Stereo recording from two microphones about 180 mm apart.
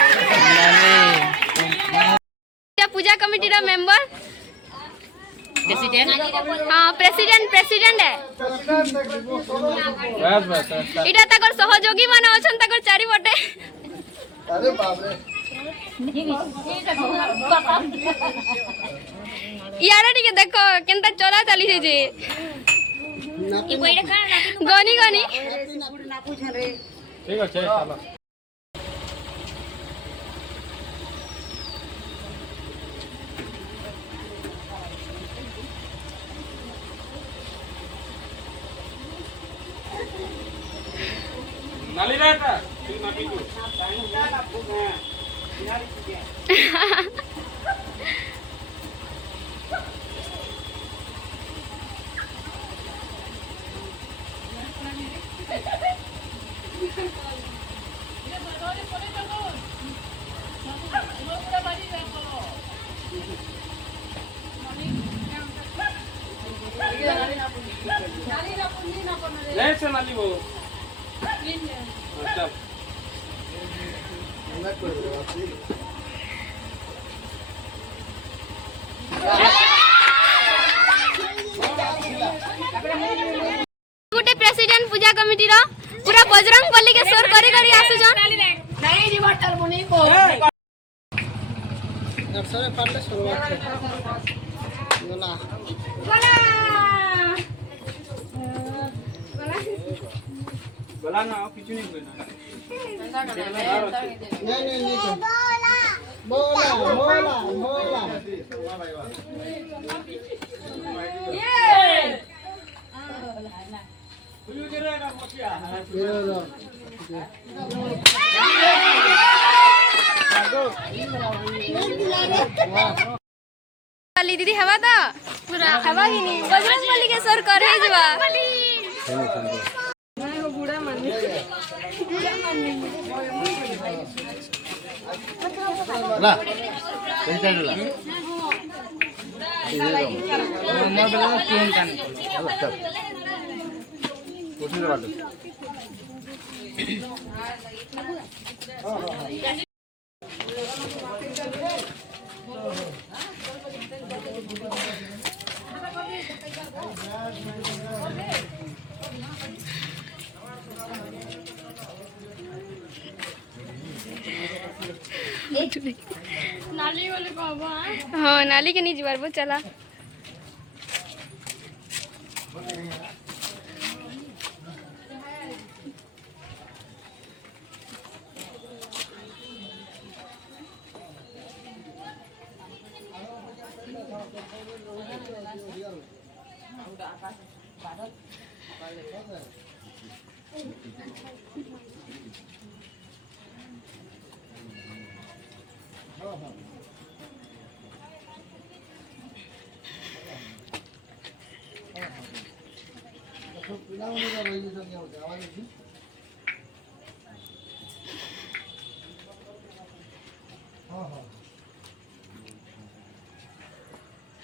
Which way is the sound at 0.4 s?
Centre (ahead or behind).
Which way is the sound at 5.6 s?
65° right (ahead or behind).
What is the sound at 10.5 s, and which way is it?
Speech, centre (ahead or behind).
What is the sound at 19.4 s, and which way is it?
Speech, centre (ahead or behind).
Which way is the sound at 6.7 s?
5° right (ahead or behind).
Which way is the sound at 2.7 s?
5° right (ahead or behind).